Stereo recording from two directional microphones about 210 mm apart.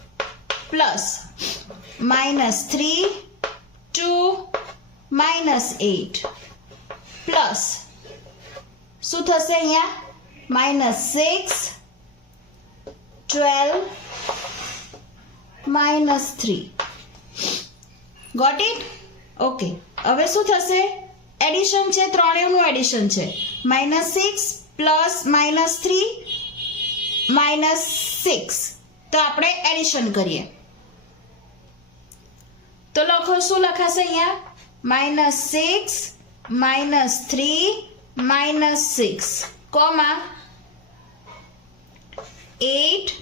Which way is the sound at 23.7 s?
30° left (ahead or behind).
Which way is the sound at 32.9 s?
35° left (ahead or behind).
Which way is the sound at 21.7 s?
30° left (ahead or behind).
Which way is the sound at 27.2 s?
30° left (ahead or behind).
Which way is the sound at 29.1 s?
30° left (ahead or behind).